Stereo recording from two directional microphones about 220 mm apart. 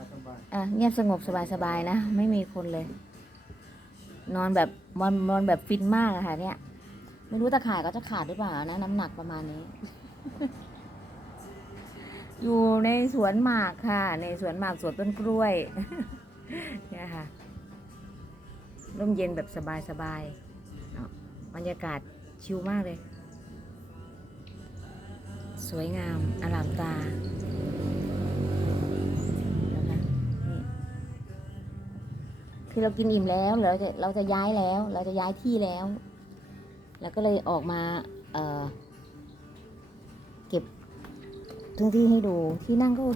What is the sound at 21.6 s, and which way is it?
Speech, 5° left (ahead or behind).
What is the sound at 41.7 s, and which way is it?
A woman's voice, 15° left (ahead or behind).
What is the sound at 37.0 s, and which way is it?
Speech, 20° left (ahead or behind).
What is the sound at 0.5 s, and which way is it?
A woman's voice, 5° left (ahead or behind).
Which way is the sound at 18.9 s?
Centre (ahead or behind).